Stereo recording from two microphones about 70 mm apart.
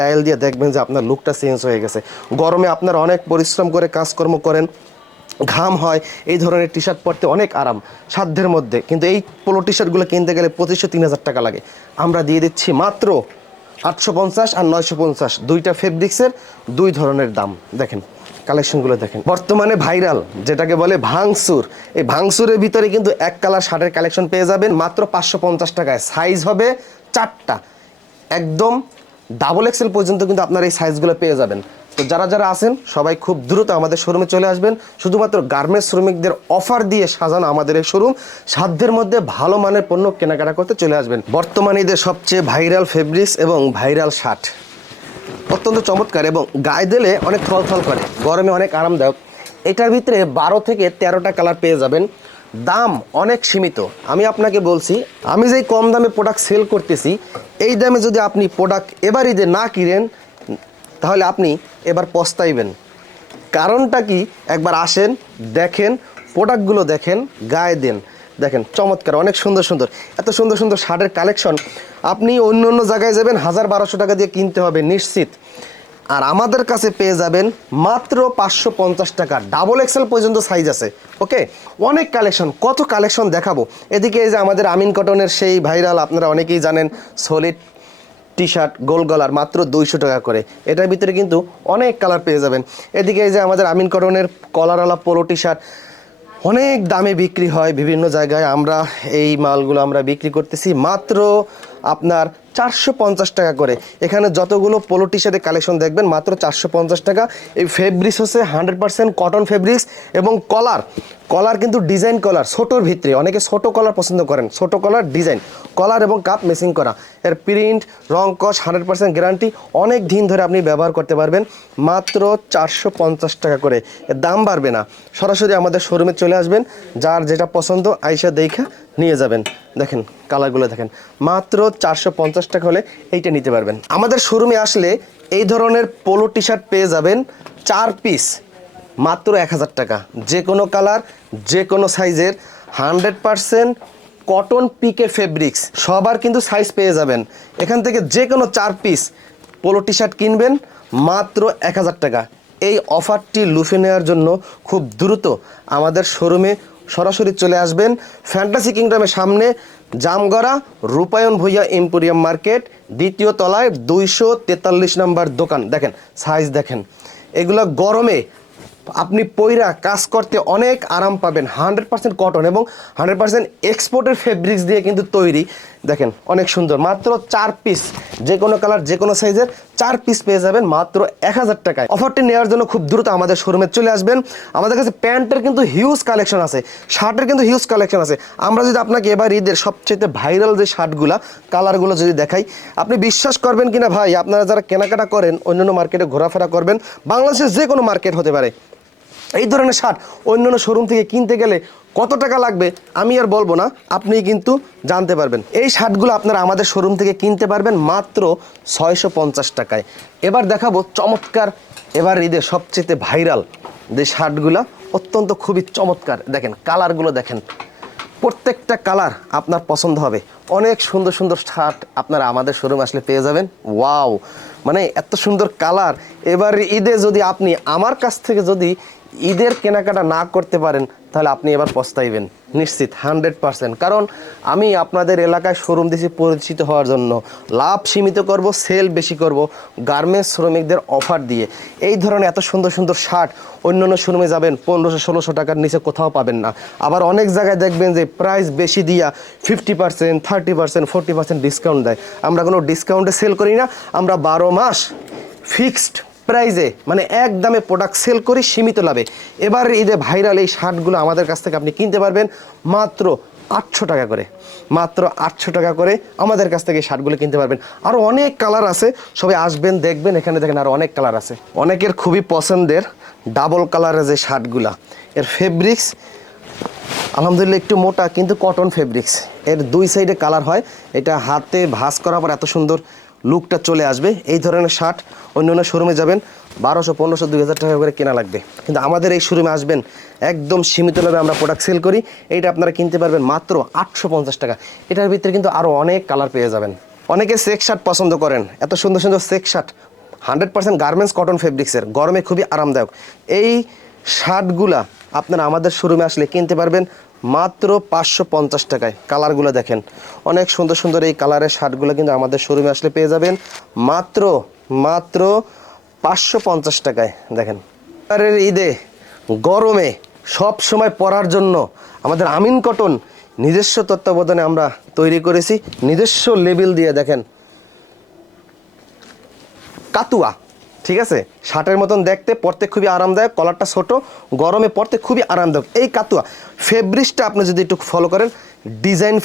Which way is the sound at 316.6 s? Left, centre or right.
Right.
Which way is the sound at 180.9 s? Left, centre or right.
Right.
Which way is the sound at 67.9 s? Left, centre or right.
Right.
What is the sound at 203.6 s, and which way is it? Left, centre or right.
Speech, right.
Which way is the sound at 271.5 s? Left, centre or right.
Right.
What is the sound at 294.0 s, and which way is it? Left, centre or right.
A man's voice, right.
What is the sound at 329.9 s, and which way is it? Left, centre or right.
Speech, right.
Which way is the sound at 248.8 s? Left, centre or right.
Right.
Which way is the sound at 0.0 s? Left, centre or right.
Right.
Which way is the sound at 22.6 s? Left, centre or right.
Right.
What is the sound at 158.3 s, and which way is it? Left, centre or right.
Speech, right.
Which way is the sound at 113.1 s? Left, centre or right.
Right.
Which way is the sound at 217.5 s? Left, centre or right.
Right.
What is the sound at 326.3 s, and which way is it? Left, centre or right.
Speech, right.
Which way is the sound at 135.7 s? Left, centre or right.
Right.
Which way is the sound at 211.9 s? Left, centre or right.
Right.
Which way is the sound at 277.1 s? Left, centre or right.
Right.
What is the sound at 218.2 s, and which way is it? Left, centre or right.
Speech, right.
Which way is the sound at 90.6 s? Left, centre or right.
Right.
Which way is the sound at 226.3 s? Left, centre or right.
Right.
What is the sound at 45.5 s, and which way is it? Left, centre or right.
Speech, right.